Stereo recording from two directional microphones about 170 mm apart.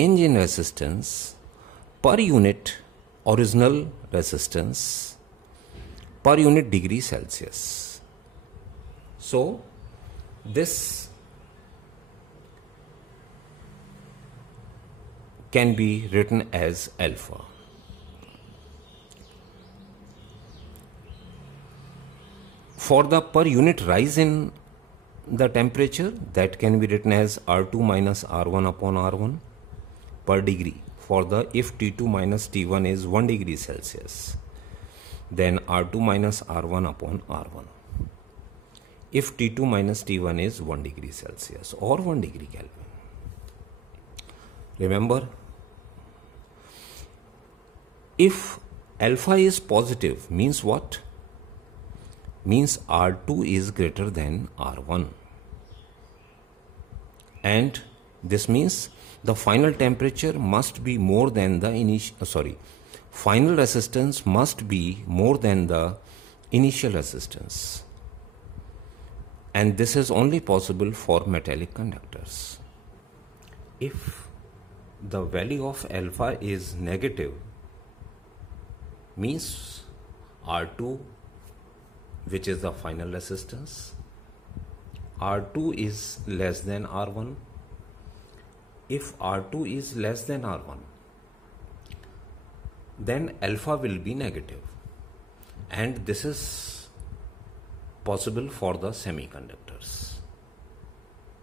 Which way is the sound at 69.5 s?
55° right (ahead or behind).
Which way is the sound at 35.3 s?
55° right (ahead or behind).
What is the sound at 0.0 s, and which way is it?
Speech, 55° right (ahead or behind).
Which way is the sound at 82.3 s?
Centre (ahead or behind).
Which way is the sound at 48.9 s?
55° right (ahead or behind).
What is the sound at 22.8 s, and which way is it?
Speech, 60° right (ahead or behind).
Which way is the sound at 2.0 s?
55° right (ahead or behind).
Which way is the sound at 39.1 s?
60° right (ahead or behind).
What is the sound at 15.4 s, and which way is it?
Speech, 55° right (ahead or behind).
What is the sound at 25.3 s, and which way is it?
Speech, 55° right (ahead or behind).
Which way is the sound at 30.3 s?
55° right (ahead or behind).